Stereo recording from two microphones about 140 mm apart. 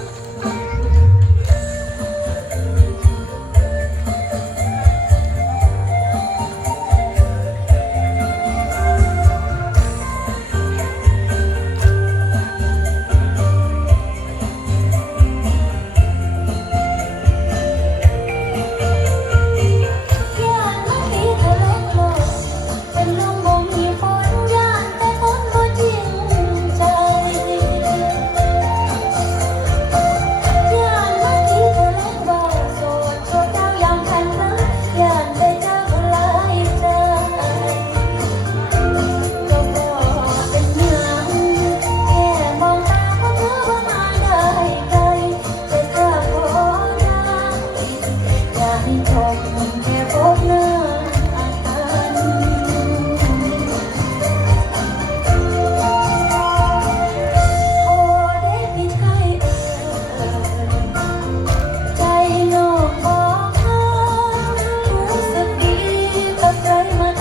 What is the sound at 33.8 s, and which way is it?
Jingle bell, 30° right (ahead or behind).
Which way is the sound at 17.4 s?
55° right (ahead or behind).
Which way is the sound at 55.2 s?
30° right (ahead or behind).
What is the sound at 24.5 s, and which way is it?
Music, 30° right (ahead or behind).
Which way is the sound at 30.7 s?
30° right (ahead or behind).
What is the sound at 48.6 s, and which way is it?
Music, 30° right (ahead or behind).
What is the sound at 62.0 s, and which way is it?
Music, 30° right (ahead or behind).